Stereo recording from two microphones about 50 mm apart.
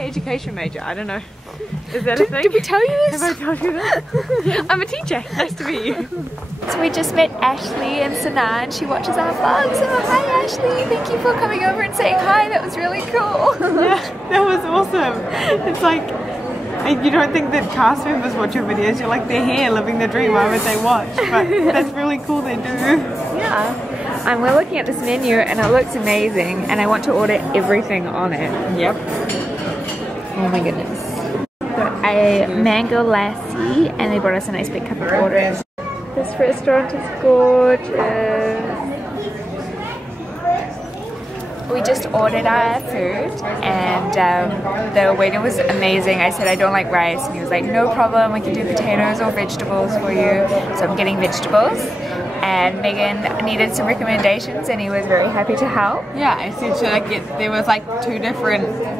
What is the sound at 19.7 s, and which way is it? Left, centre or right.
Speech, centre.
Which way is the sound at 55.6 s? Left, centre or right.
Centre.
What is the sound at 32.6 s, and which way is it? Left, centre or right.
Speech, centre.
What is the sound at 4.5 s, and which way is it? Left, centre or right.
Speech, centre.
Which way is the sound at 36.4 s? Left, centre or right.
Centre.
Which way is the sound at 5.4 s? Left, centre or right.
Centre.